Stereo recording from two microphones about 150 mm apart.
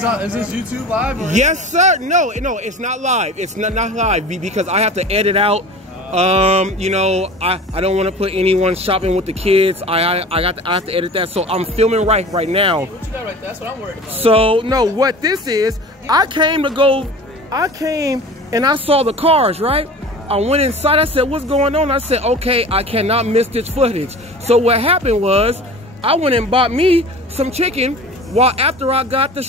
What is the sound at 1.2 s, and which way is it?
Speech, 55° right (ahead or behind).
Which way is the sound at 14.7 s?
25° right (ahead or behind).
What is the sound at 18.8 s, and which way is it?
A woman's voice, 40° right (ahead or behind).